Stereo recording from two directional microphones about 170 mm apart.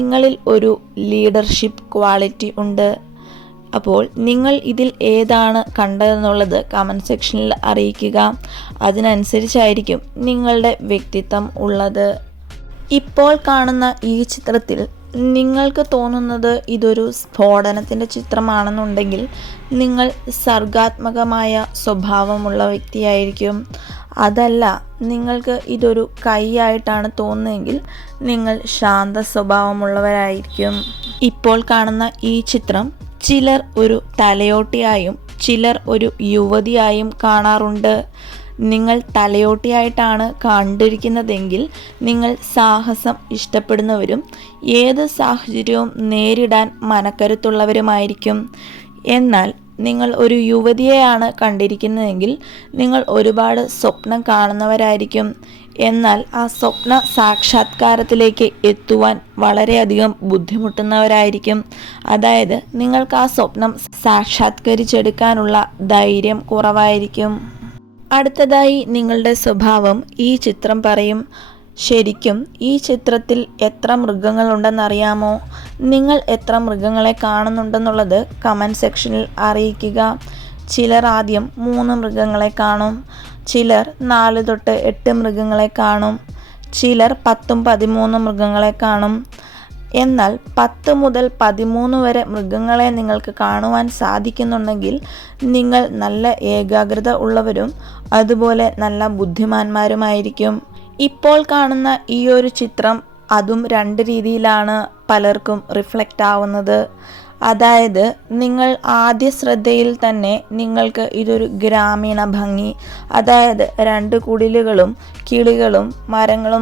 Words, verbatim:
നിങ്ങളിൽ ഒരു leadership quality ഉണ്ട്. അപ്പോൾ നിങ്ങൾ ഇതിൽ ഏതാണ് കണ്ടതെന്നുള്ളത് കമൻറ്റ് സെക്ഷനിൽ അറിയിക്കുക. അതിനനുസരിച്ചായിരിക്കും നിങ്ങളുടെ വ്യക്തിത്വം ഉള്ളത്. ഇപ്പോൾ കാണുന്ന ഈ ചിത്രത്തിൽ നിങ്ങൾക്ക് തോന്നുന്നത് ഇതൊരു സ്ഫോടനത്തിൻ്റെ ചിത്രമാണെന്നുണ്ടെങ്കിൽ നിങ്ങൾ സർഗാത്മകമായ സ്വഭാവമുള്ള വ്യക്തിയായിരിക്കും. അതല്ല, നിങ്ങൾക്ക് ഇതൊരു കൈയായിട്ടാണ് തോന്നുന്നതെങ്കിൽ നിങ്ങൾ ശാന്ത സ്വഭാവമുള്ളവരായിരിക്കും. ഇപ്പോൾ കാണുന്ന ഈ ചിത്രം ചിലർ ഒരു തലയോട്ടിയായും ചിലർ ഒരു യുവതിയായും കാണാറുണ്ട്. നിങ്ങൾ തലയോട്ടിയായിട്ടാണ് കണ്ടിരിക്കുന്നതെങ്കിൽ നിങ്ങൾ സാഹസം ഇഷ്ടപ്പെടുന്നവരും ഏത് സാഹചര്യവും നേരിടാൻ മനക്കരുത്തുള്ളവരുമായിരിക്കും. എന്നാൽ നിങ്ങൾ ഒരു യുവതിയെയാണ് കണ്ടിരിക്കുന്നതെങ്കിൽ നിങ്ങൾ ഒരുപാട് സ്വപ്നം കാണുന്നവരായിരിക്കും. എന്നാൽ ആ സ്വപ്ന സാക്ഷാത്കാരത്തിലേക്ക് എത്തുവാൻ വളരെയധികം ബുദ്ധിമുട്ടുന്നവരായിരിക്കും. അതായത് നിങ്ങൾക്ക് ആ സ്വപ്നം സാക്ഷാത്കരിച്ചെടുക്കാനുള്ള ധൈര്യം കുറവായിരിക്കും. അടുത്തതായി നിങ്ങളുടെ സ്വഭാവം ഈ ചിത്രം പറയും. ശരിക്കും ഈ ചിത്രത്തിൽ എത്ര മൃഗങ്ങളുണ്ടെന്നറിയാമോ? നിങ്ങൾ എത്ര മൃഗങ്ങളെ കാണുന്നുണ്ടെന്നുള്ളത് കമൻറ്റ് സെക്ഷനിൽ അറിയിക്കുക. ചിലർ ആദ്യം മൂന്ന് മൃഗങ്ങളെ കാണും, ചിലർ നാല് തൊട്ട് എട്ട് മൃഗങ്ങളെ കാണും, ചിലർ പത്തും പതിമൂന്ന് മൃഗങ്ങളെ കാണും. എന്നാൽ പത്ത് മുതൽ പതിമൂന്ന് വരെ മൃഗങ്ങളെ നിങ്ങൾക്ക് കാണുവാൻ സാധിക്കുന്നുണ്ടെങ്കിൽ നിങ്ങൾ നല്ല ഏകാഗ്രത ഉള്ളവരും അതുപോലെ നല്ല ബുദ്ധിമാന്മാരുമായിരിക്കും. ഇപ്പോൾ കാണുന്ന ഈ ഒരു ചിത്രം അതും രണ്ട് രീതിയിലാണ് പലർക്കും റിഫ്ലക്റ്റ് ആവുന്നത്. അതായത് നിങ്ങൾ ആദ്യ ശ്രദ്ധയിൽ തന്നെ നിങ്ങൾക്ക് ഇതൊരു ഗ്രാമീണ ഭംഗി, അതായത് രണ്ട് കുടിലുകളും കിളികളും മരങ്ങളും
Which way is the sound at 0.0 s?
25° right (ahead or behind).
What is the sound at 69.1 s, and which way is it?
Speech, 40° right (ahead or behind).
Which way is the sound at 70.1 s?
40° right (ahead or behind).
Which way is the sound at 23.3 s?
25° right (ahead or behind).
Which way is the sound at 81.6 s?
Centre (ahead or behind).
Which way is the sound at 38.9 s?
30° right (ahead or behind).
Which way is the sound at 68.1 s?
30° right (ahead or behind).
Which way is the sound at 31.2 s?
30° right (ahead or behind).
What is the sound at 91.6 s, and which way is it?
A woman's voice, 5° right (ahead or behind).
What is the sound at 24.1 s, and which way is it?
A woman's voice, 15° right (ahead or behind).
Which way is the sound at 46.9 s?
35° right (ahead or behind).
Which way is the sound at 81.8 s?
15° right (ahead or behind).